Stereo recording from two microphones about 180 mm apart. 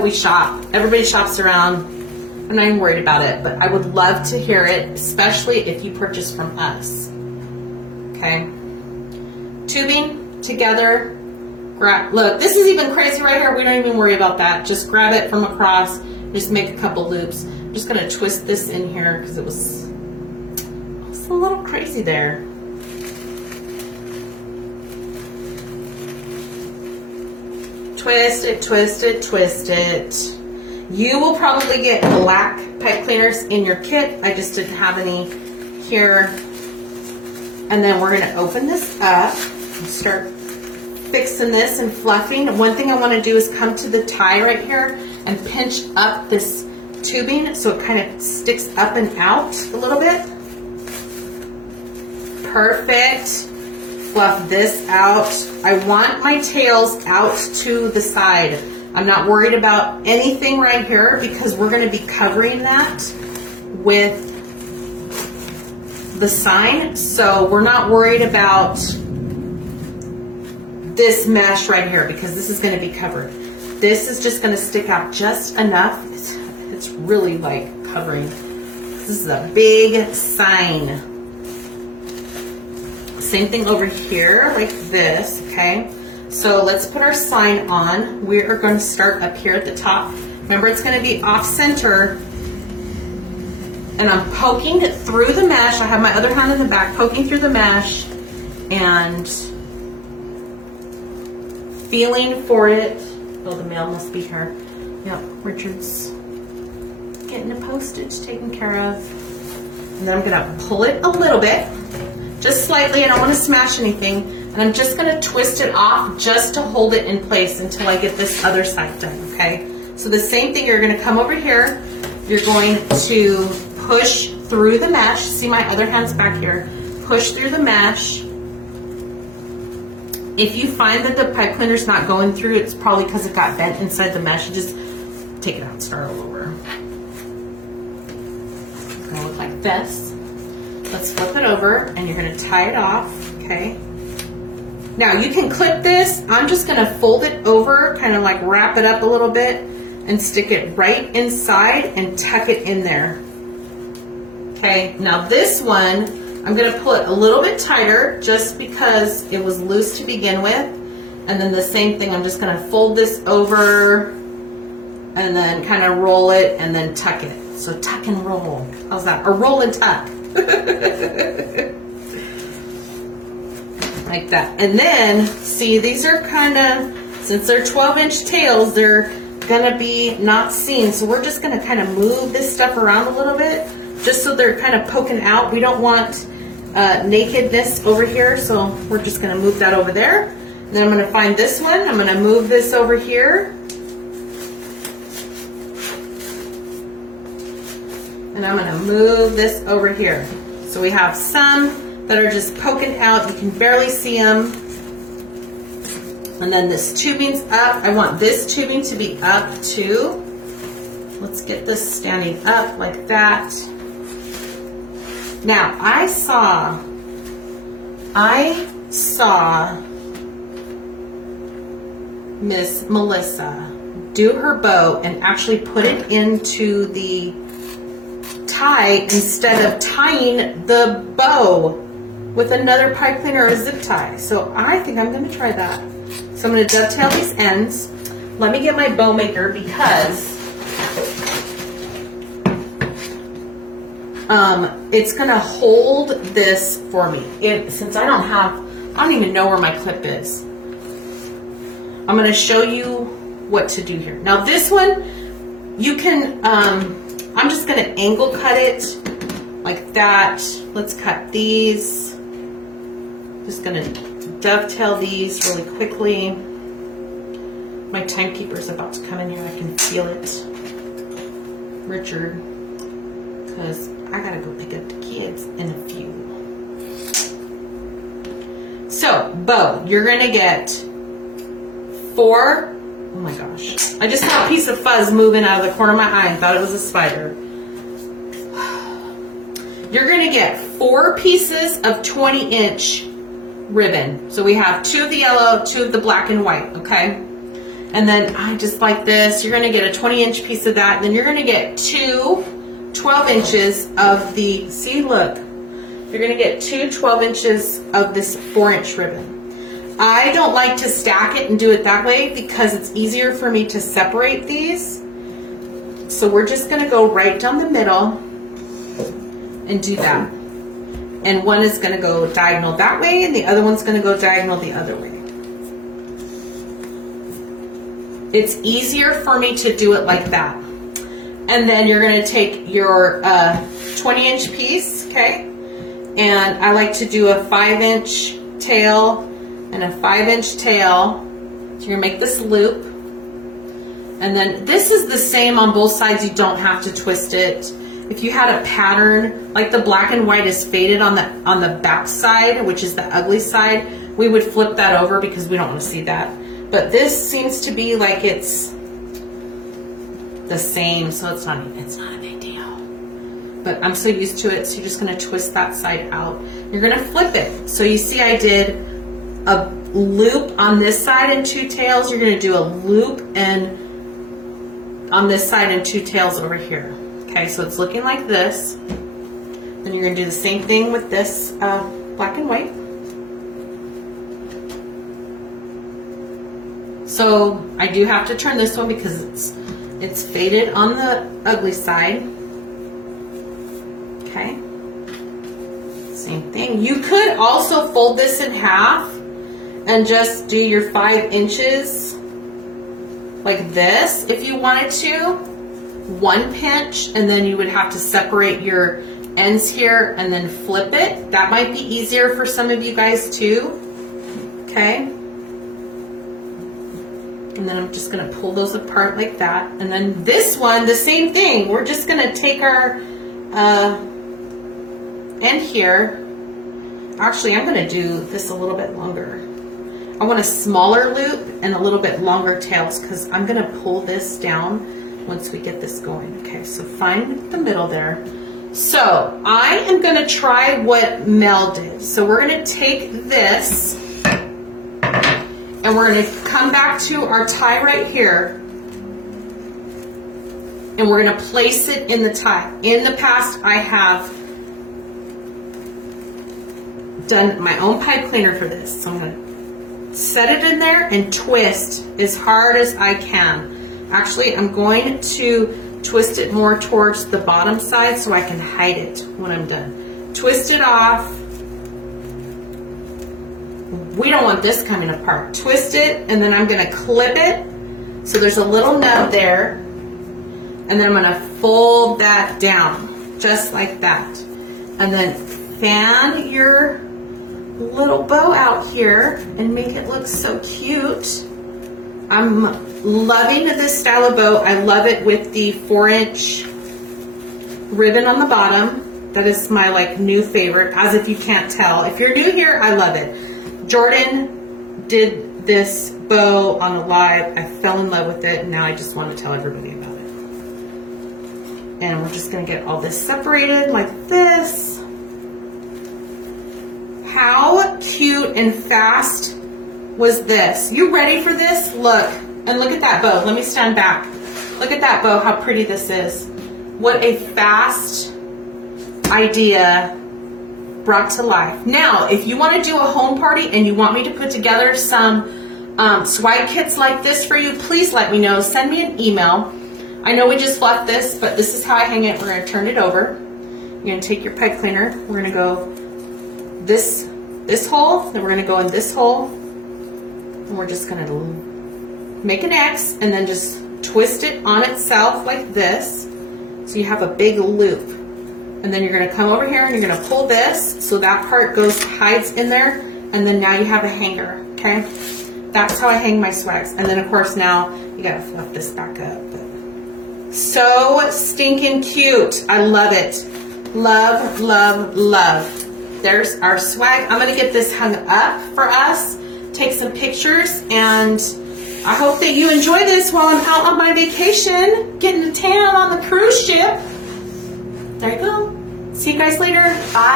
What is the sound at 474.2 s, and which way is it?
Speech, 20° right (ahead or behind).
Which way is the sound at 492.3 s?
20° right (ahead or behind).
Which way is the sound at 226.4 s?
15° left (ahead or behind).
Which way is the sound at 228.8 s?
15° left (ahead or behind).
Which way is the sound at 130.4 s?
15° right (ahead or behind).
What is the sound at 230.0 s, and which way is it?
A woman's voice, 20° right (ahead or behind).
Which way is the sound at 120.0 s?
20° right (ahead or behind).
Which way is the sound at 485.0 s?
20° right (ahead or behind).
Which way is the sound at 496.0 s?
15° right (ahead or behind).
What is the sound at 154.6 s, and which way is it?
A woman's voice, 20° right (ahead or behind).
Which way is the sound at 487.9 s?
15° right (ahead or behind).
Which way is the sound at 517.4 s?
15° right (ahead or behind).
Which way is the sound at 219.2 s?
20° right (ahead or behind).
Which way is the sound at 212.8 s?
20° right (ahead or behind).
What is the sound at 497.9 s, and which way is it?
A woman's voice, 15° right (ahead or behind).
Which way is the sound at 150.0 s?
15° right (ahead or behind).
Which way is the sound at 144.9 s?
20° right (ahead or behind).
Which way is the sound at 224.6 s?
15° right (ahead or behind).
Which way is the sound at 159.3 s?
20° right (ahead or behind).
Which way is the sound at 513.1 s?
20° right (ahead or behind).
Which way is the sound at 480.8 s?
20° right (ahead or behind).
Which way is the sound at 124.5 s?
15° right (ahead or behind).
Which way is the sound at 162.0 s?
20° right (ahead or behind).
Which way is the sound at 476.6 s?
20° right (ahead or behind).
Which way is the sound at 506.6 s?
15° right (ahead or behind).